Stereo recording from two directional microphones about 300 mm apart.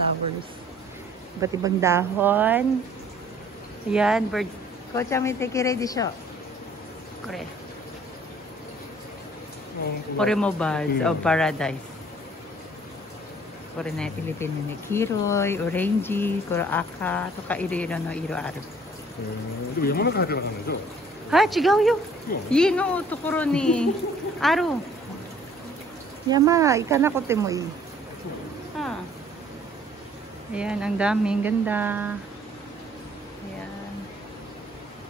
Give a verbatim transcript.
Flowers. Iba't ibang dahon. Ayan, bird. Kocha, may take ready siya. Kore. Kore mo buds of paradise. Kore na Pilipino ni Kiroi, Orange, Kore Aka, to ka iro-iro no iro aro. Eh, yung mga kahit lang ito. Ha, chigaw yo. Yino, tukuro ni aro. Yama, ikana kote mo i. Ha. Ayan, ang daming ganda. Ayan.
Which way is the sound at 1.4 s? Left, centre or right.
Centre.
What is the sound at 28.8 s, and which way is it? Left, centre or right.
Speech, centre.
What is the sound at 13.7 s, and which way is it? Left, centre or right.
Speech, centre.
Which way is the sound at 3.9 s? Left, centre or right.
Centre.